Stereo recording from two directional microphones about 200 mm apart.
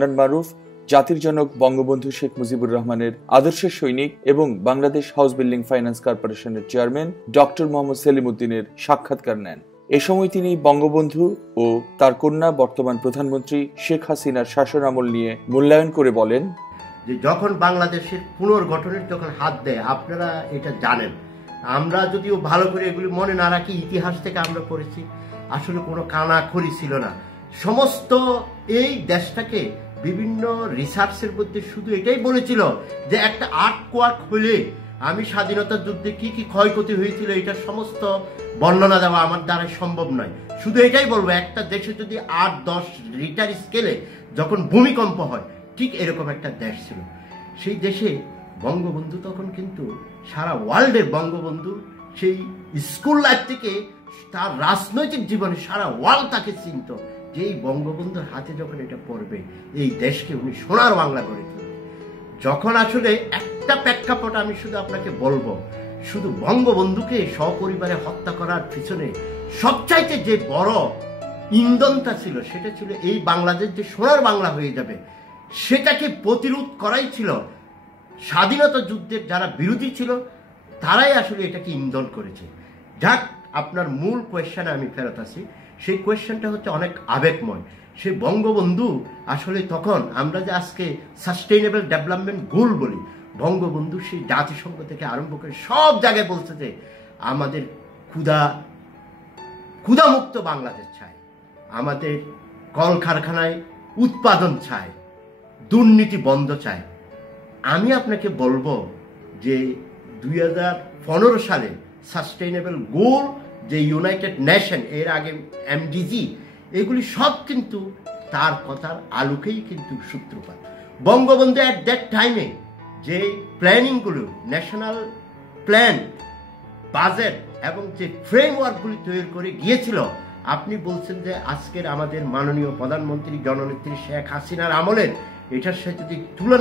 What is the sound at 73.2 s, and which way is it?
Speech, 20° right (ahead or behind).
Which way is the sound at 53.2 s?
20° right (ahead or behind).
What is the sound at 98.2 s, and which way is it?
Speech, 15° right (ahead or behind).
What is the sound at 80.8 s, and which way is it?
A man's voice, 15° right (ahead or behind).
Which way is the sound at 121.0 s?
20° right (ahead or behind).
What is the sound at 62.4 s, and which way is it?
Speech, 20° right (ahead or behind).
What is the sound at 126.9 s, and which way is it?
Speech, 20° right (ahead or behind).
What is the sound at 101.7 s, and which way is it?
Speech, 15° right (ahead or behind).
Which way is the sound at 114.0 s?
20° right (ahead or behind).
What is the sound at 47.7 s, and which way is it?
A man's voice, 20° right (ahead or behind).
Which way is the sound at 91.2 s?
15° right (ahead or behind).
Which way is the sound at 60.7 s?
20° right (ahead or behind).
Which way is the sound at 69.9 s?
15° right (ahead or behind).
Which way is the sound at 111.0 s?
20° right (ahead or behind).